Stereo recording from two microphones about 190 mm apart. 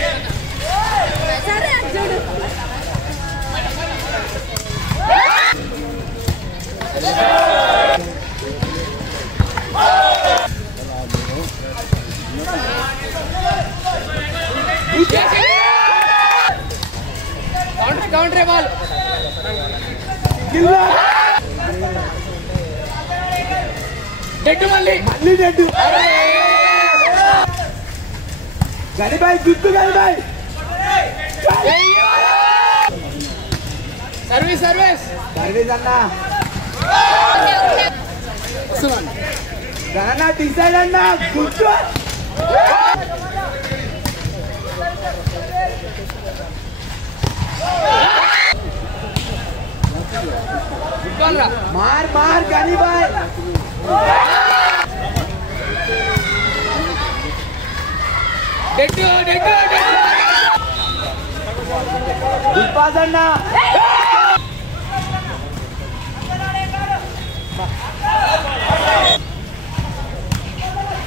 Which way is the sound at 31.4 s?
55° right (ahead or behind).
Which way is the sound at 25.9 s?
55° right (ahead or behind).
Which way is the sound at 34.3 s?
60° right (ahead or behind).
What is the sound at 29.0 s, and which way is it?
Speech, 55° right (ahead or behind).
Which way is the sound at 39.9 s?
55° right (ahead or behind).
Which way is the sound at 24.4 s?
60° right (ahead or behind).